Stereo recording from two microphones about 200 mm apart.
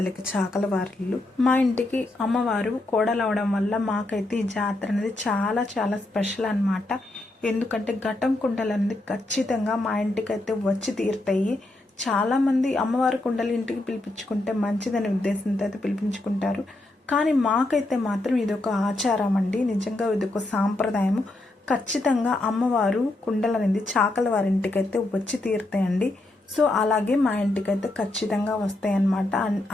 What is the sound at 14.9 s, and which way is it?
A woman's voice, 5° left (ahead or behind).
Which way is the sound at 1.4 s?
10° left (ahead or behind).